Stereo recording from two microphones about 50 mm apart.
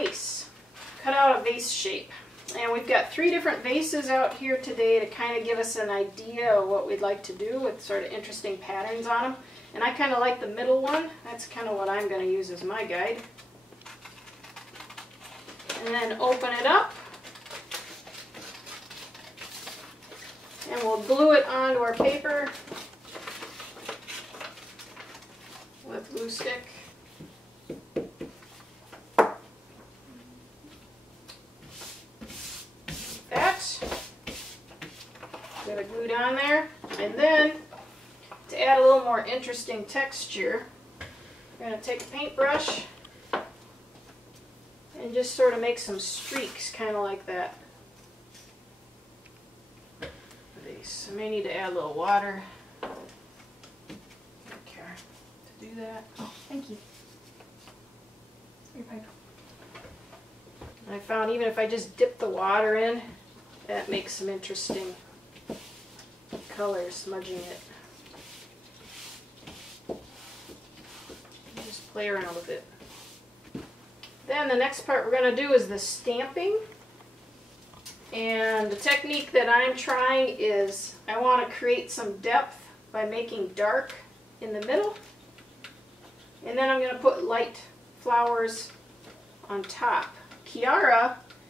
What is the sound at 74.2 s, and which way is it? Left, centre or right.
A woman's voice, centre.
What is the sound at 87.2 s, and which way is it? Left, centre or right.
Speech, centre.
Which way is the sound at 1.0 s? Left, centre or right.
Centre.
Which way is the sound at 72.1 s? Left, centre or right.
Centre.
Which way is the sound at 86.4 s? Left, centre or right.
Centre.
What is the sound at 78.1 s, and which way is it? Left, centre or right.
A woman's voice, centre.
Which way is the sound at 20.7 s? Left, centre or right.
Centre.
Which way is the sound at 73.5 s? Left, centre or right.
Centre.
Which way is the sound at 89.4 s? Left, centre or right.
Centre.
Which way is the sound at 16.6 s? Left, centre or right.
Left.